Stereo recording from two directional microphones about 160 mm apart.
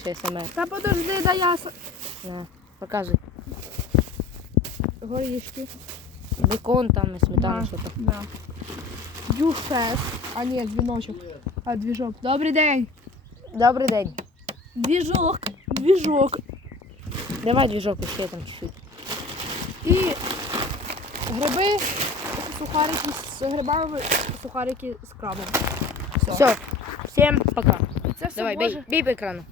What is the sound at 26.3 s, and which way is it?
Speech, 20° right (ahead or behind).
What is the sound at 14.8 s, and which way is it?
Speech, 45° right (ahead or behind).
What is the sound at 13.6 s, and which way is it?
Speech, 20° right (ahead or behind).